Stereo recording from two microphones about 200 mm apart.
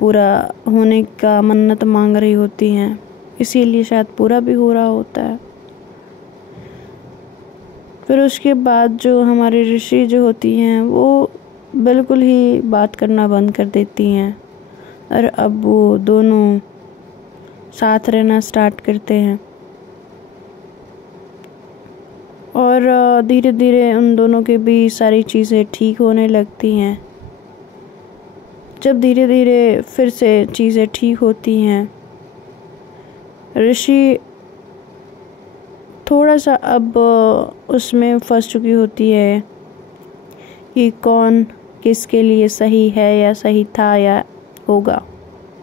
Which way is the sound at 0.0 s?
45° left (ahead or behind).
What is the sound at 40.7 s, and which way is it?
Speech, 45° left (ahead or behind).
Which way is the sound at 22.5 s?
40° left (ahead or behind).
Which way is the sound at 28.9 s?
45° left (ahead or behind).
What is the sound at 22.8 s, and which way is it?
Speech, 45° left (ahead or behind).